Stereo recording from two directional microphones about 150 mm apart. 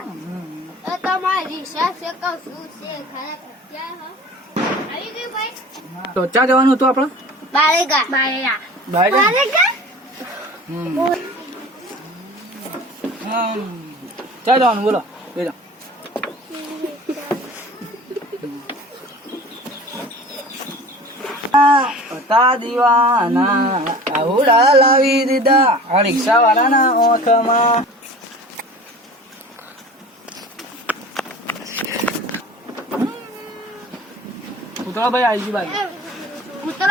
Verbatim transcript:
તો તમારી સાથે કહું છું છે ખરેખર ક્યાં હો આવી ગયું ભાઈ તો ચા જવાનું હતું આપણે બારેગા બારેગા બારેગા હમ હમ ચા જવાનું બોલો બેજા પતા દીવાના આવડા લાવી દીધા આ રિક્ષા વાળાના ઓખમાં ઉતરો ભાઈ આવી ગઈ બાજુ ઉતરો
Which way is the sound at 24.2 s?
40° right (ahead or behind).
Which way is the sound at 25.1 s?
90° right.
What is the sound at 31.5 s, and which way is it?
Run, 10° left (ahead or behind).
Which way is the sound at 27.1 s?
55° left (ahead or behind).